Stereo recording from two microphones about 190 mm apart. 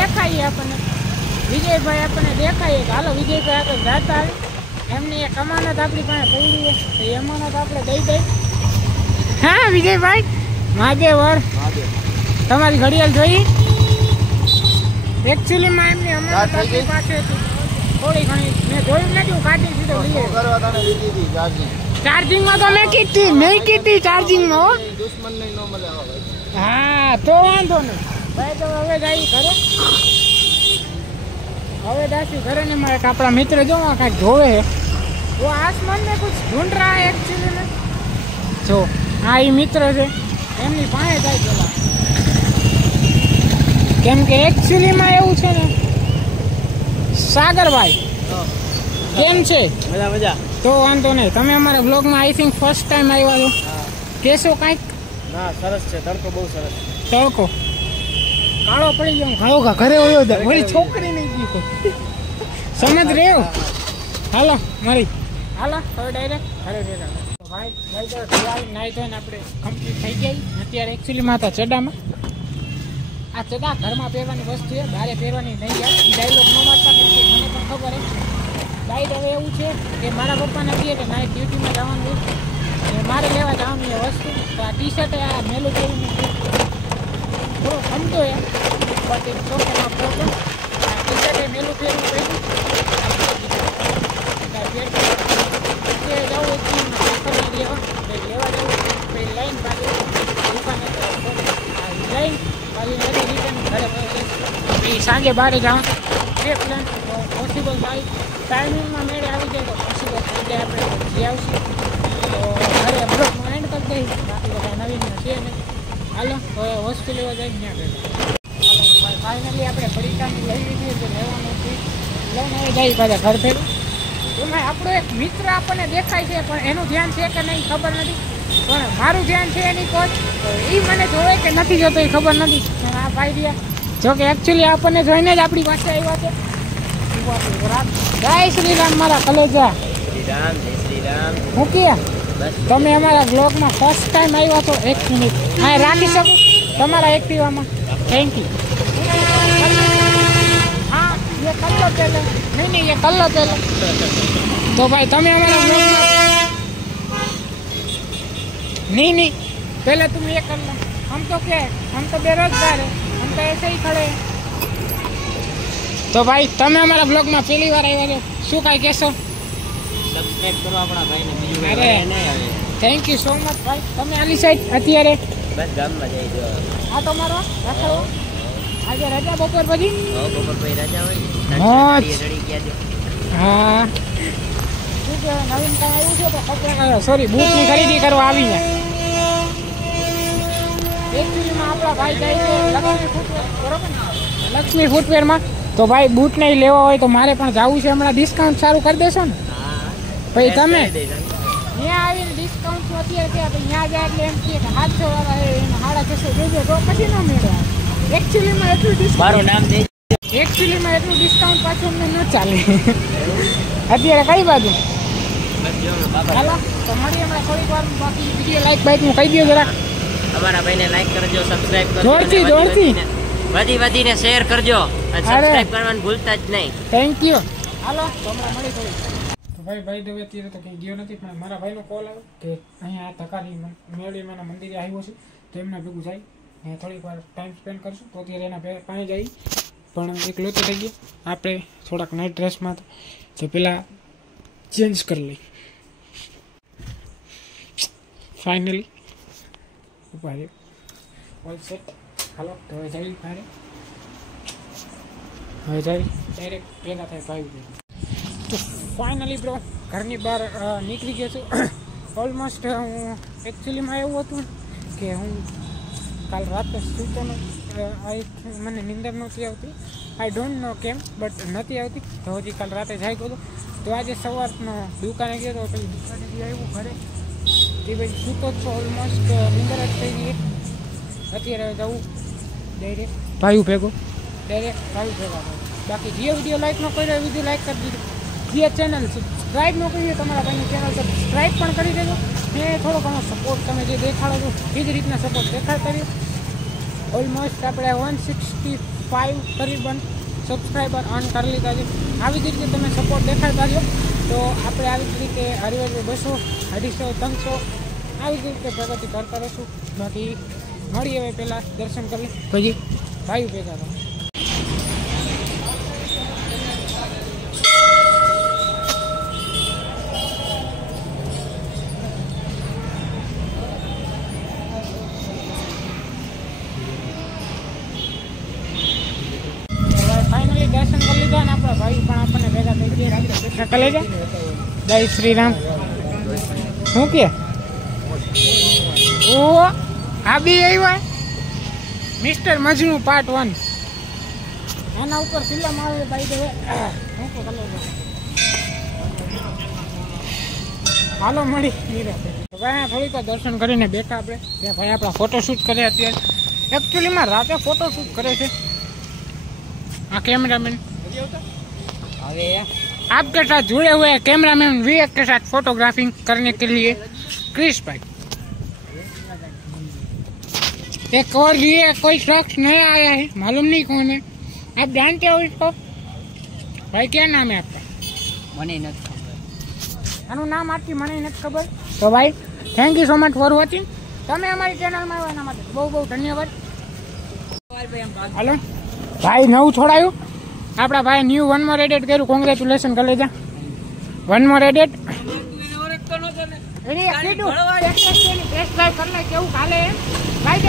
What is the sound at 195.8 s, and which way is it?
Speech, 10° right (ahead or behind).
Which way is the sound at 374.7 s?
40° left (ahead or behind).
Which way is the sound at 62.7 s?
45° left (ahead or behind).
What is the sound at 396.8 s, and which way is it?
Speech, 15° right (ahead or behind).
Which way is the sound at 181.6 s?
20° left (ahead or behind).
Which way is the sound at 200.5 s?
30° left (ahead or behind).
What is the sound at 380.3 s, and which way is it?
Speech, 5° right (ahead or behind).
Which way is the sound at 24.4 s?
25° right (ahead or behind).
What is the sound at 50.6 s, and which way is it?
Speech, 40° left (ahead or behind).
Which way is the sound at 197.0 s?
30° left (ahead or behind).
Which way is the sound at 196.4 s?
Centre (ahead or behind).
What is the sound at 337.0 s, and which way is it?
Speech, 10° left (ahead or behind).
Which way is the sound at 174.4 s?
15° left (ahead or behind).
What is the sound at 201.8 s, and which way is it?
Speech, 5° left (ahead or behind).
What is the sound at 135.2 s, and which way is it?
Speech, centre (ahead or behind).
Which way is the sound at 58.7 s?
10° left (ahead or behind).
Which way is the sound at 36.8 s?
5° left (ahead or behind).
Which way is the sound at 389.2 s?
20° left (ahead or behind).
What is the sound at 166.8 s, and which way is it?
Speech, 35° left (ahead or behind).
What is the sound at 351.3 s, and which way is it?
Speech, 10° left (ahead or behind).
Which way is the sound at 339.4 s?
5° right (ahead or behind).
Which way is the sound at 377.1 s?
50° left (ahead or behind).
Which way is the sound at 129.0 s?
5° left (ahead or behind).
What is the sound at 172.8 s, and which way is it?
Speech, 55° left (ahead or behind).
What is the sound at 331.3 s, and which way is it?
Vehicle, centre (ahead or behind).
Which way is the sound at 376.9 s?
50° left (ahead or behind).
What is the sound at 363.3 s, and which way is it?
Speech, 15° left (ahead or behind).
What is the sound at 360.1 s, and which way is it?
Speech, 30° left (ahead or behind).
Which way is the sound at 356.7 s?
5° right (ahead or behind).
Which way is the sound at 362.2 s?
30° left (ahead or behind).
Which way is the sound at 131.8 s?
5° right (ahead or behind).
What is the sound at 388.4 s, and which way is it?
Speech, 40° left (ahead or behind).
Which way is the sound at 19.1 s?
5° left (ahead or behind).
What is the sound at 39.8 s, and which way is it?
Speech, 10° left (ahead or behind).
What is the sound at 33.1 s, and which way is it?
Speech, 5° left (ahead or behind).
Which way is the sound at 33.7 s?
20° left (ahead or behind).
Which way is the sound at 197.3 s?
5° left (ahead or behind).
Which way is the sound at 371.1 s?
40° left (ahead or behind).